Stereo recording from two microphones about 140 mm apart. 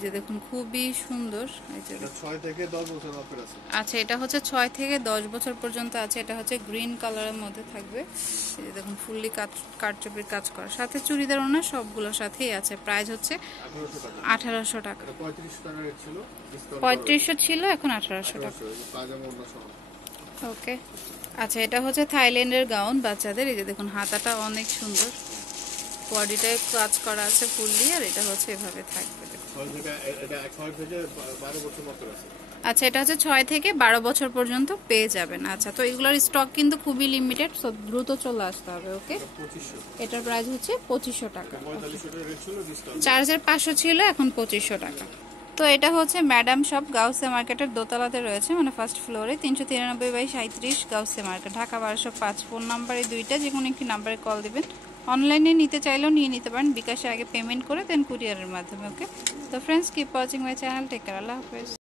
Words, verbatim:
যে দেখুন খুবই সুন্দর। এই যে ছয় থেকে দশ বছর অফার আছে। আচ্ছা এটা হচ্ছে ছয় থেকে দশ বছর পর্যন্ত আছে। এটা হচ্ছে গ্রিন কালারের মধ্যে থাকবে। এই যে দেখুন ফুললি কাটচুপির কাজ করা, সাথে চুড়িদার ওনা সবগুলোর সাথেই আছে। প্রাইস হচ্ছে আঠারোশো টাকা। পঁয়ত্রিশশো টাকা রেট ছিল, পঁয়ত্রিশশো ছিল, এখন আঠারোশো টাকা। ওকে আচ্ছা এটা হচ্ছে থাইল্যান্ডের গাউন বাচ্চাদের। এই যে দেখুন হাতাটা অনেক সুন্দর, বডিটায় কাজ করা আছে ফুললি, আর এটা হচ্ছে এভাবে থাকবে। আচ্ছা এটা হচ্ছে ছয় থেকে বারো বছর পর্যন্ত পেয়ে যাবেন। আচ্ছা তো এগুলোর স্টক কিন্তু খুবই লিমিটেড, সো দ্রুত চলে আসতে হবে। ওকে এটার প্রাইস হচ্ছে পঁচিশশো টাকা। চার্জের পাঁচশো ছিল, এখন পঁচিশশো টাকা। তো এটা হচ্ছে ম্যাডাম শপ, গাউসে মার্কেটের দোতলাতে রয়েছে, মানে ফার্স্ট ফ্লোরে, তিনশো তিরানব্বই বাই সাঁত্রিশ গাউসে মার্কেট, ঢাকা বারোশো পাঁচ। ফোন নাম্বার এই দুইটা, যে কোনো একটি নাম্বারে কল দিবেন। অনলাইনে নিতে চাইলেও নিয়ে নিতে পারেন, বিকাশে আগে পেমেন্ট করে দেন কুরিয়ারের মাধ্যমে। ওকে তো friends keep watching my channel, take care, আল্লাহ হাফেজ।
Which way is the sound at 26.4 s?
5° left (ahead or behind).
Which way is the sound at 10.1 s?
10° right (ahead or behind).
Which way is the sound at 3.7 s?
5° right (ahead or behind).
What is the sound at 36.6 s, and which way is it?
Speech, 35° left (ahead or behind).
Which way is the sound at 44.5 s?
Centre (ahead or behind).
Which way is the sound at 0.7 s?
Centre (ahead or behind).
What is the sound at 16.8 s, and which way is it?
Speech, 15° right (ahead or behind).